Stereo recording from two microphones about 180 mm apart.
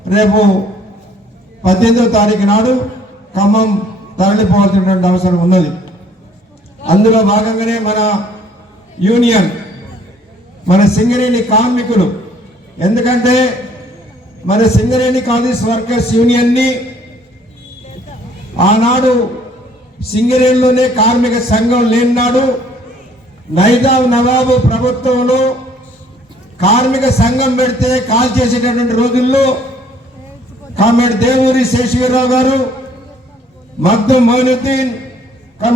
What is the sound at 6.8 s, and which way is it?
A man's voice, 35° left (ahead or behind).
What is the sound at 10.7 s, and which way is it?
A man's voice, 35° left (ahead or behind).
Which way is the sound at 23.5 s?
35° left (ahead or behind).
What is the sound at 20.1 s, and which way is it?
A man's voice, 35° left (ahead or behind).